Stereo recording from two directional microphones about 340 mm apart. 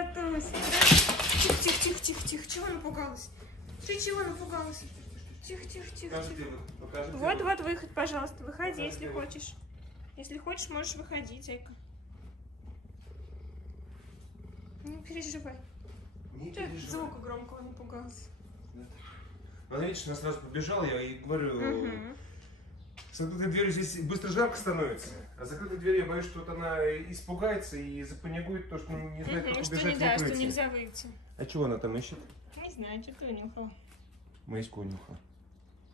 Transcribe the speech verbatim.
Тихо, тихо, тихо, тихо. Чего напугалась? Ты чего напугалась? Тихо, тихо, тихо, тихо. Вот, вот выход, пожалуйста. Выходи, если хочешь. Если хочешь, можешь выходить, Зайка. Не переживай. Не переживай. Звука громкого напугался. Она, видишь, она сразу побежала, я ей говорю, угу. С закрытой дверью здесь быстро жарко становится, а с закрытой дверью я боюсь, что вот она испугается и запаникует, то, что не знает, угу, как что убежать не, да, в укрытие. Что нельзя выйти. А чего она там ищет? Не знаю, что-то унюхала. Моську унюхала.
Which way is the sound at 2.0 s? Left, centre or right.
Left.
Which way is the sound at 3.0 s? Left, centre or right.
Centre.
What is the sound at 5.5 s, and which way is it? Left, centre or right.
A woman's voice, centre.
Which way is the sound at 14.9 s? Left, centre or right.
Centre.